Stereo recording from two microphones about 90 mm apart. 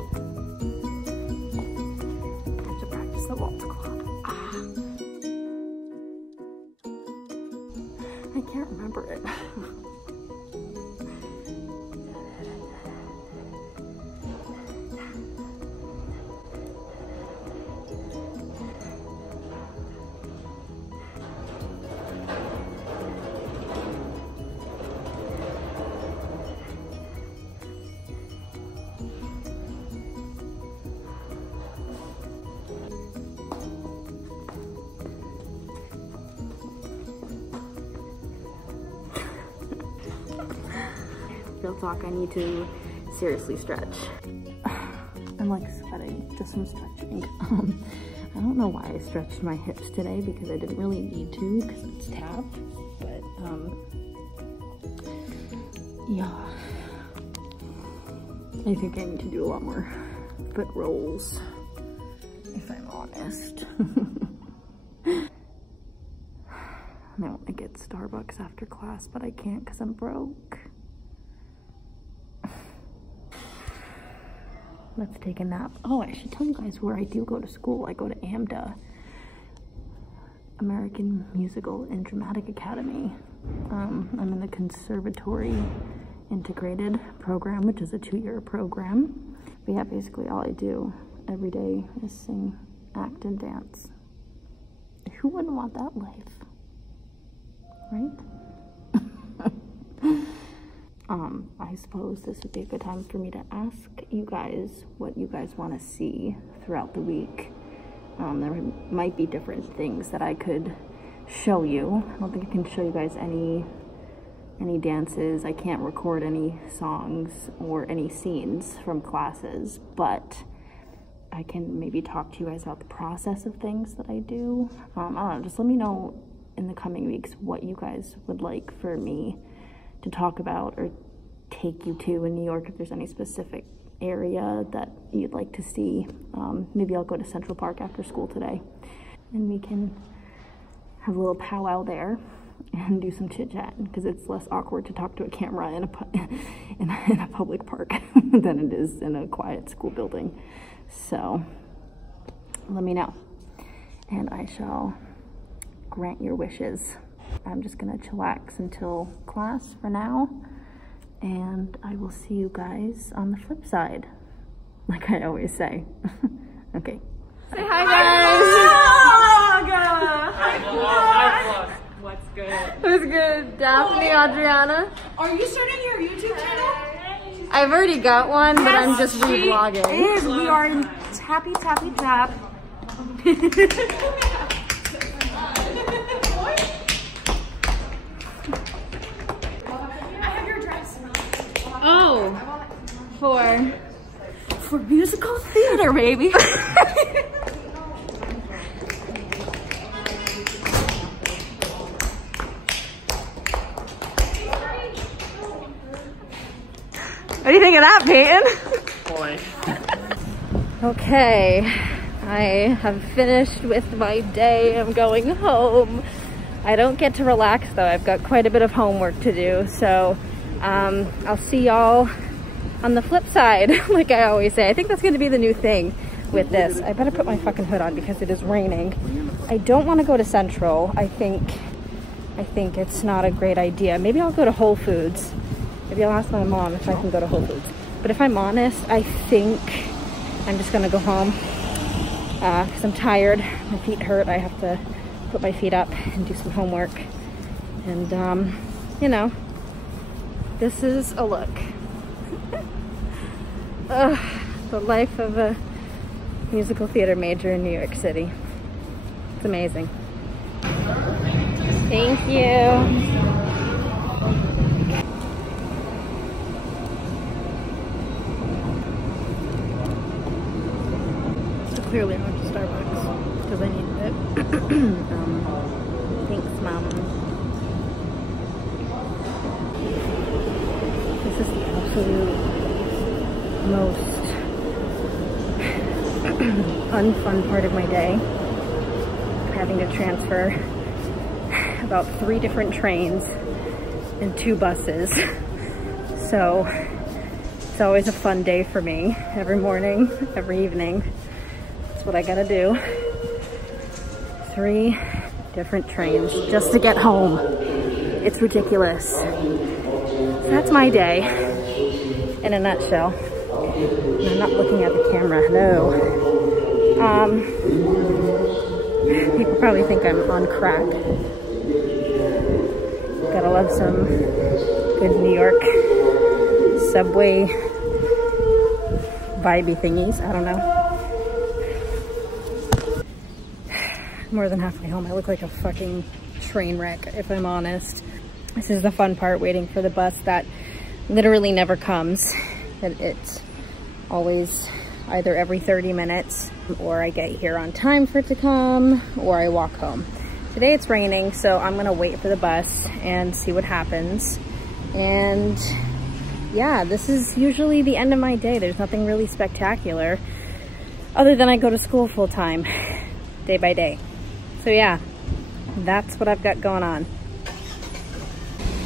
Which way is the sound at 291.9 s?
5° right (ahead or behind).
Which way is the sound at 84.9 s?
Centre (ahead or behind).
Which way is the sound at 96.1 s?
10° left (ahead or behind).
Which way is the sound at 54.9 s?
Centre (ahead or behind).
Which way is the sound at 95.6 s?
Centre (ahead or behind).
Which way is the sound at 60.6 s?
15° left (ahead or behind).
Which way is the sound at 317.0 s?
25° right (ahead or behind).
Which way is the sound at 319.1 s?
25° right (ahead or behind).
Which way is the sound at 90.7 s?
10° right (ahead or behind).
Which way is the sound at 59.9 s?
15° left (ahead or behind).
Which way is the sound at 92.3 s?
5° right (ahead or behind).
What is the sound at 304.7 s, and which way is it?
A woman's voice, 20° right (ahead or behind).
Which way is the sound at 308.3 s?
20° right (ahead or behind).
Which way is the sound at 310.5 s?
25° right (ahead or behind).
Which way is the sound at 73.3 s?
15° left (ahead or behind).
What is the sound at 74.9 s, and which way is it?
Speech, 10° left (ahead or behind).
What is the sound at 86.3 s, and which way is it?
Speech, 20° left (ahead or behind).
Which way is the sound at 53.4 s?
5° left (ahead or behind).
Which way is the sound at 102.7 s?
5° left (ahead or behind).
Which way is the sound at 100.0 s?
5° left (ahead or behind).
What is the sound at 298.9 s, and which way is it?
Speech, 20° right (ahead or behind).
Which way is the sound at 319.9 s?
35° right (ahead or behind).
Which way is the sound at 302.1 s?
5° right (ahead or behind).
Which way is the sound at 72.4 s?
15° left (ahead or behind).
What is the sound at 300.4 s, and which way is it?
A woman's voice, 15° right (ahead or behind).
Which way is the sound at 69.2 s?
10° left (ahead or behind).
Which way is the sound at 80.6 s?
15° left (ahead or behind).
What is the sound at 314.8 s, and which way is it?
Speech, 30° right (ahead or behind).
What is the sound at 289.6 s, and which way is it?
Speech, 10° right (ahead or behind).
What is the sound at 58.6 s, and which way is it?
Speech, 10° left (ahead or behind).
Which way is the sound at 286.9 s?
5° left (ahead or behind).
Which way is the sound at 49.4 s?
15° left (ahead or behind).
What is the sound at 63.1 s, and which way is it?
Speech, 30° left (ahead or behind).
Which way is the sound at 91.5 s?
10° left (ahead or behind).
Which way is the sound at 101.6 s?
10° left (ahead or behind).